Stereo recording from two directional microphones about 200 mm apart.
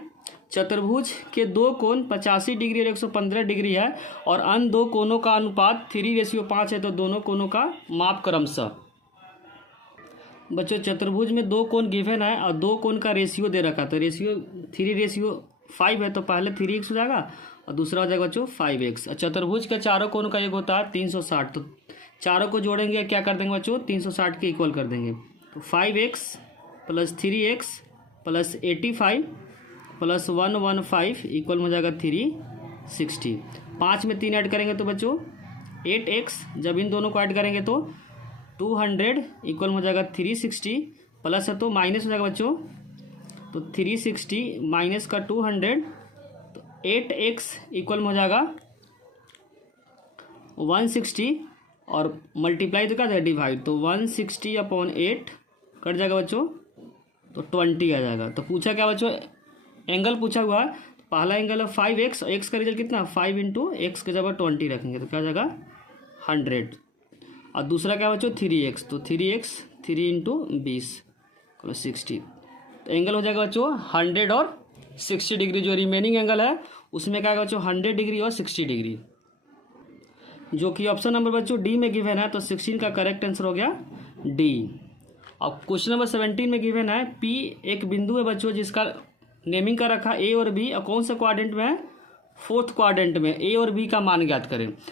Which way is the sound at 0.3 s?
45° left (ahead or behind).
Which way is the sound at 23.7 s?
45° left (ahead or behind).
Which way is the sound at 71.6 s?
35° left (ahead or behind).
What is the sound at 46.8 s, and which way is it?
A man's voice, 40° left (ahead or behind).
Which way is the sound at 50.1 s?
40° left (ahead or behind).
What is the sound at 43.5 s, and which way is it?
A man's voice, 40° left (ahead or behind).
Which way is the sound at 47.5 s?
40° left (ahead or behind).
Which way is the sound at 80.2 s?
35° left (ahead or behind).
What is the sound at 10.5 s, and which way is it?
Speech, 40° left (ahead or behind).